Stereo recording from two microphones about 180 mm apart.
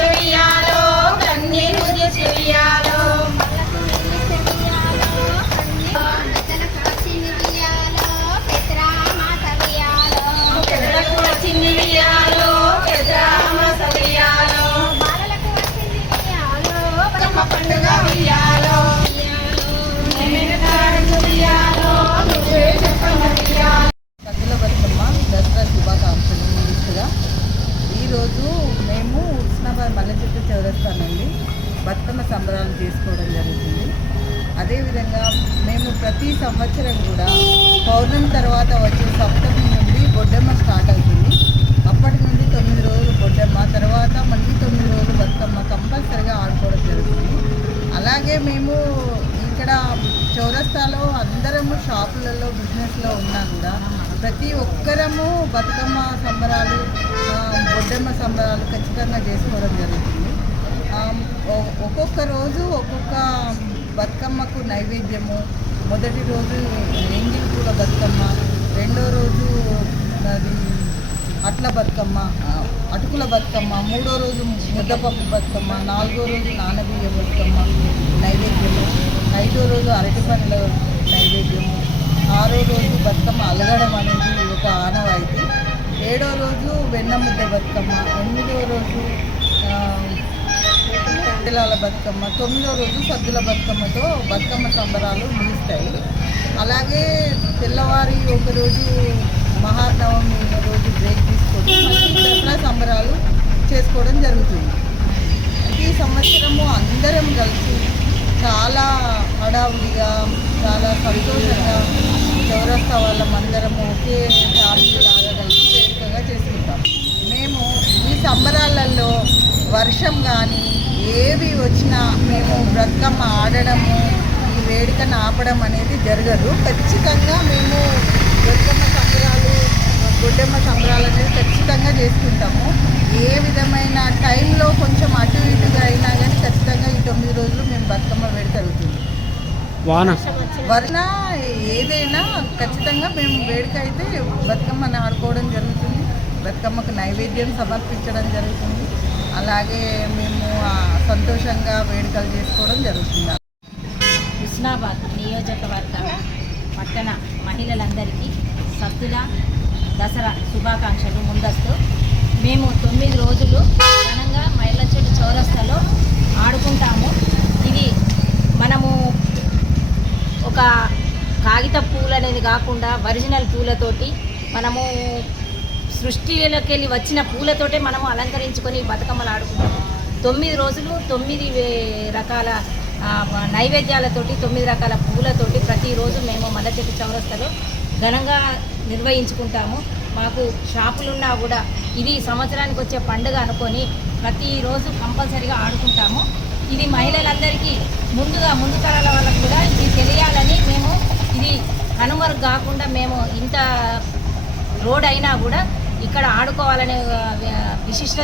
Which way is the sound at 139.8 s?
Centre (ahead or behind).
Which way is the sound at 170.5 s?
20° left (ahead or behind).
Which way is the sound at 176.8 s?
30° left (ahead or behind).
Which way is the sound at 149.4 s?
5° left (ahead or behind).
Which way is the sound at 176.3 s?
5° left (ahead or behind).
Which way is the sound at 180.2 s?
25° left (ahead or behind).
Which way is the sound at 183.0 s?
25° left (ahead or behind).